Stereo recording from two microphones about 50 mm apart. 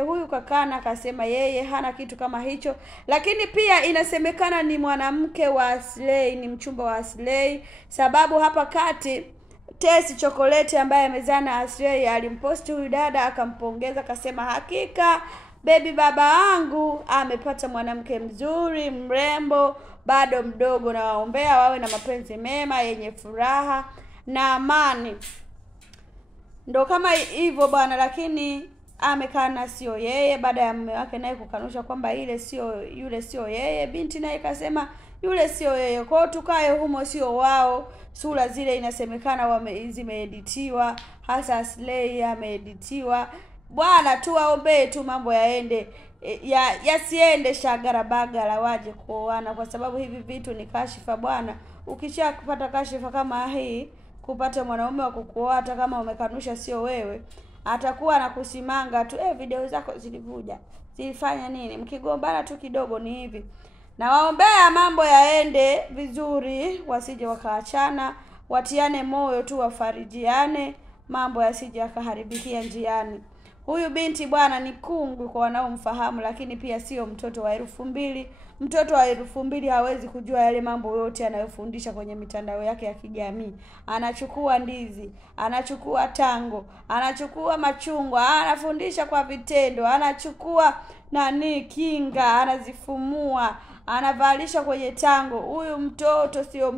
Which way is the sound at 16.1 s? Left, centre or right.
Centre.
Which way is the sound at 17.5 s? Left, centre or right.
Right.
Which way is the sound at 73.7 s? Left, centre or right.
Centre.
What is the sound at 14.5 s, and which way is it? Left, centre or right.
A woman's voice, centre.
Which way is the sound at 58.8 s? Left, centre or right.
Centre.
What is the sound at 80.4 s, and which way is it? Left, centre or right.
A woman's voice, right.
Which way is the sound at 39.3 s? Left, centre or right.
Right.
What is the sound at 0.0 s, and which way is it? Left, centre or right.
A woman's voice, right.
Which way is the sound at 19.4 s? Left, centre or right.
Right.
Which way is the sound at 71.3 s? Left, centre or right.
Centre.